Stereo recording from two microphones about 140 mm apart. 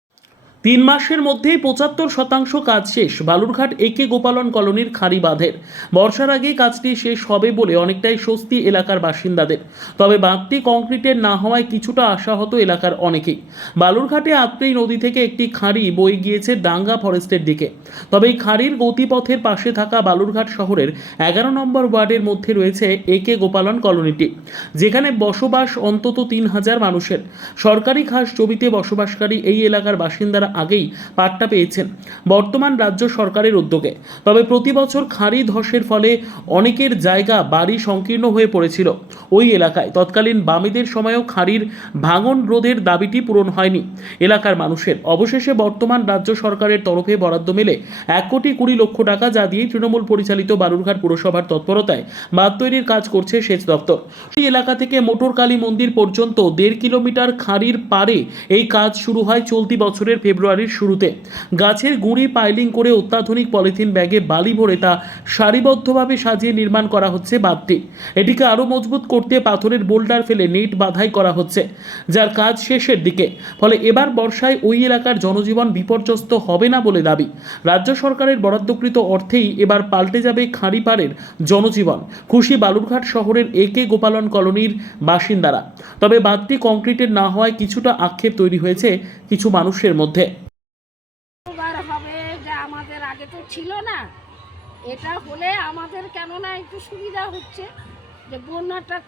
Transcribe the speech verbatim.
তিন মাসের মধ্যেই পঁচাত্তর শতাংশ কাজ শেষ বালুরঘাট একে গোপালন কলোনির খাঁড়ি বাঁধের। বর্ষার আগেই কাজটি শেষ হবে বলে অনেকটাই স্বস্তি এলাকার বাসিন্দাদের। তবে বাঁধটি কংক্রিটের না হওয়ায় কিছুটা আশাহত এলাকার অনেকেই। বালুরঘাটে আত্রেই নদী থেকে একটি খাঁড়ি বয়ে গিয়েছে ডাঙ্গা ফরেস্টের দিকে। তবে এই খাঁড়ির গতিপথের পাশে থাকা বালুরঘাট শহরের এগারো নম্বর ওয়ার্ডের মধ্যে রয়েছে একে গোপালন কলোনিটি, যেখানে বসবাস অন্তত তিন হাজার মানুষের। সরকারি খাস জমিতে বসবাসকারী এই এলাকার বাসিন্দারা আগেই পাট্টা পেয়েছেন বর্তমান রাজ্য সরকারের উদ্যোগে। তবে প্রতি বছর খাঁড়ি ধসের ফলে অনেকের জায়গা বাড়ি সংকীর্ণ হয়ে পড়েছিল ওই এলাকায়। তৎকালীন বামেদের সময়েও খাঁড়ির ভাঙন রোধের দাবিটি পূরণ হয়নি এলাকার মানুষের। অবশেষে বর্তমান রাজ্য সরকারের তরফে বরাদ্দ মেলে এক কোটি কুড়ি লক্ষ টাকা, যা দিয়ে তৃণমূল পরিচালিত বালুরঘাট পুরসভার তৎপরতায় বাঁধ তৈরির কাজ করছে সেচ দপ্তর। এই এলাকা থেকে মোটর কালী মন্দির পর্যন্ত দেড় কিলোমিটার খাঁড়ির পারে এই কাজ শুরু হয় চলতি বছরের ফেব্রুয়ারির শুরুতে। গাছের গুঁড়ি পাইলিং করে অত্যাধুনিক পলিথিন ব্যাগে বালি ভরে তা সারিবদ্ধভাবে সাজিয়ে নির্মাণ করা হচ্ছে বাঁধটি। এটিকে আরও মজবুত করতে পাথরের বোল্ডার ফেলে নেট বাঁধাই করা হচ্ছে, যার কাজ শেষের দিকে। ফলে এবার বর্ষায় ওই এলাকার জনজীবন বিপর্যস্ত হবে না বলে দাবি। রাজ্য সরকারের বরাদ্দকৃত অর্থেই এবার পাল্টে যাবে খাঁড়ি পাড়ের জনজীবন। খুশি বালুরঘাট শহরের একে গোপালন কলোনির বাসিন্দারা। তবে বাঁধটি কংক্রিটের না হওয়ায় কিছুটা আক্ষেপ তৈরি হয়েছে কিছু মানুষের মধ্যে। হবে যে আমাদের আগে তো ছিল না, এটা হলে আমাদের কেননা একটু সুবিধা হচ্ছে যে বন্যাটা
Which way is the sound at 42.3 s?
25° right (ahead or behind).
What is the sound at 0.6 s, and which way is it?
Speech, 20° right (ahead or behind).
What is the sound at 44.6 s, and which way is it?
Speech, 20° right (ahead or behind).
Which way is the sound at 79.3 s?
25° right (ahead or behind).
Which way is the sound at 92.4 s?
15° left (ahead or behind).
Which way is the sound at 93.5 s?
20° left (ahead or behind).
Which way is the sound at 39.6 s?
20° right (ahead or behind).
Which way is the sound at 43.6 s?
5° left (ahead or behind).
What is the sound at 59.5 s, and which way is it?
Speech, 15° right (ahead or behind).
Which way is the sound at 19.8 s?
20° right (ahead or behind).